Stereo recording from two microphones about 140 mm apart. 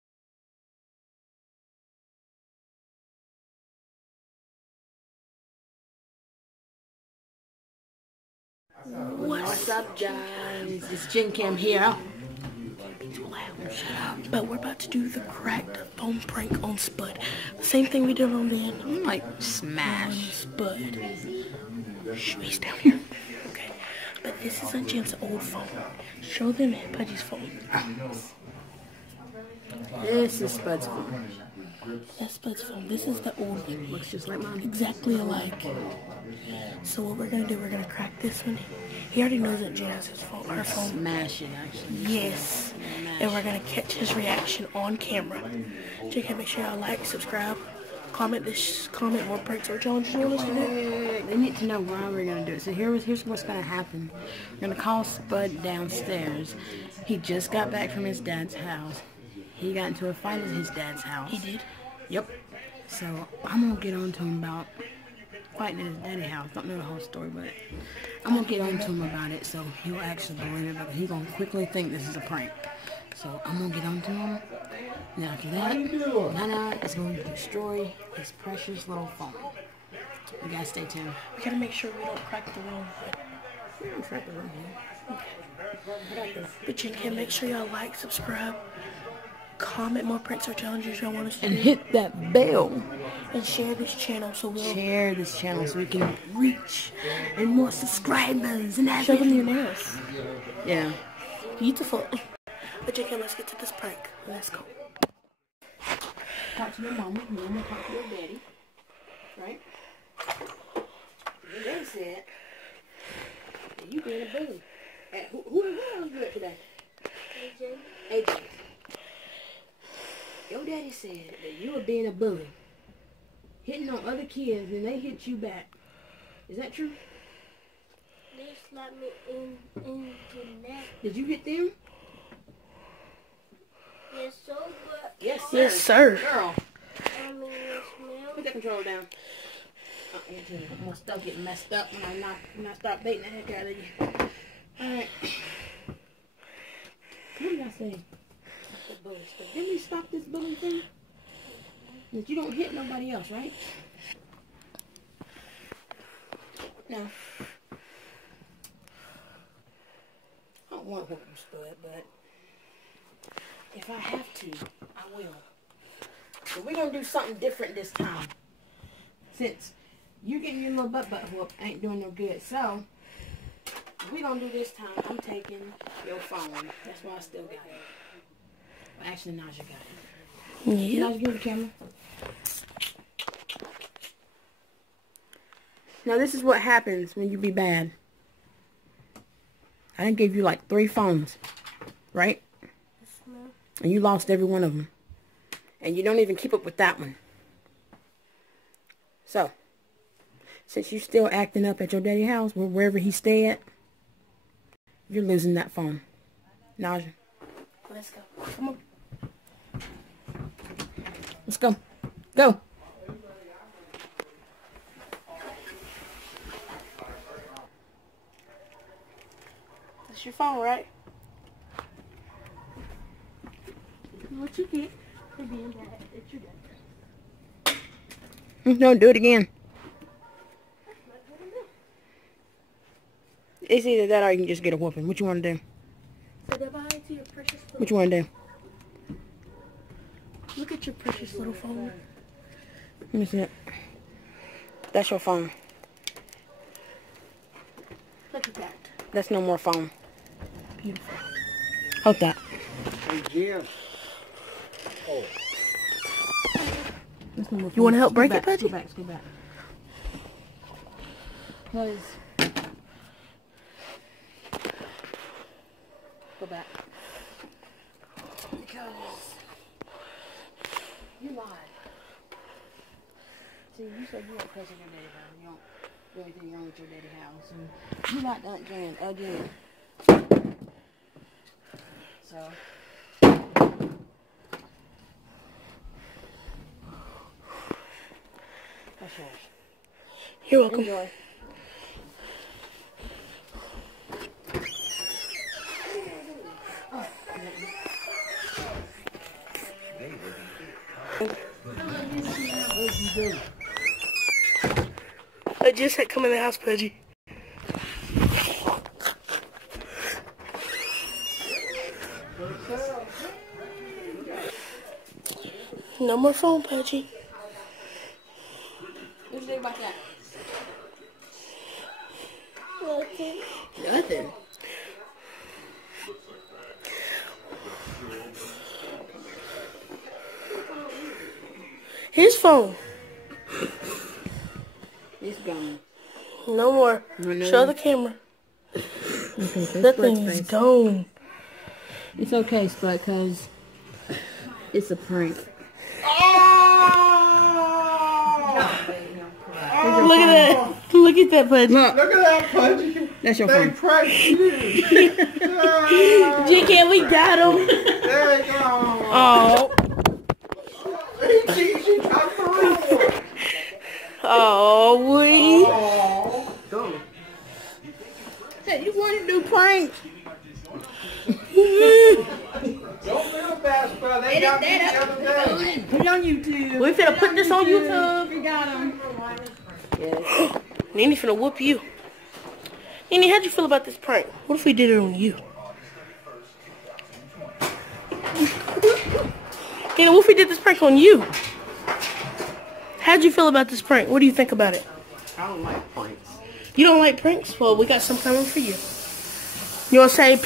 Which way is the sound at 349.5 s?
70° left (ahead or behind).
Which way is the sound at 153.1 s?
40° right (ahead or behind).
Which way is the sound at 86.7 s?
5° left (ahead or behind).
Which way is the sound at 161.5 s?
45° right (ahead or behind).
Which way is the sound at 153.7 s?
30° right (ahead or behind).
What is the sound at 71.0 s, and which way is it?
Speech, 25° right (ahead or behind).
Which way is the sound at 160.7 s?
45° right (ahead or behind).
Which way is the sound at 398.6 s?
15° right (ahead or behind).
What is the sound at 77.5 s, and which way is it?
Speech, 15° right (ahead or behind).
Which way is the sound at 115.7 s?
10° right (ahead or behind).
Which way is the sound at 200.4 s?
15° right (ahead or behind).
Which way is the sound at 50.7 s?
30° right (ahead or behind).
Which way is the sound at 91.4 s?
30° right (ahead or behind).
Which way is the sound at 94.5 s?
25° right (ahead or behind).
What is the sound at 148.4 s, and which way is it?
Speech, 25° right (ahead or behind).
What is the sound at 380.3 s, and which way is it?
Speech, 20° right (ahead or behind).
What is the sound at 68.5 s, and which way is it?
A man's voice, 35° right (ahead or behind).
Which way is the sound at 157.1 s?
5° left (ahead or behind).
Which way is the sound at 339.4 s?
15° right (ahead or behind).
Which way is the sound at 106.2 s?
55° left (ahead or behind).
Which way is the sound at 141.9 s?
65° right (ahead or behind).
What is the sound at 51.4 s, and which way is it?
Speech, 10° right (ahead or behind).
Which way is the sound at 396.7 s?
90° right.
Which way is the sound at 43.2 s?
10° left (ahead or behind).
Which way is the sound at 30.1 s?
20° right (ahead or behind).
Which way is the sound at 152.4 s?
20° right (ahead or behind).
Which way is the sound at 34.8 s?
35° left (ahead or behind).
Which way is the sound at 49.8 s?
20° left (ahead or behind).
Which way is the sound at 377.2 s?
5° right (ahead or behind).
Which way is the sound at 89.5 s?
5° left (ahead or behind).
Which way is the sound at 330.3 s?
25° right (ahead or behind).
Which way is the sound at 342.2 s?
40° left (ahead or behind).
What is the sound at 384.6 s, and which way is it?
Speech, 90° right.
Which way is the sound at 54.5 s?
Centre (ahead or behind).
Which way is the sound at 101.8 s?
15° left (ahead or behind).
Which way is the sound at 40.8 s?
35° right (ahead or behind).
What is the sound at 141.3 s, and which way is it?
Speech, 35° right (ahead or behind).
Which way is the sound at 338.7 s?
35° right (ahead or behind).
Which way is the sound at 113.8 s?
5° right (ahead or behind).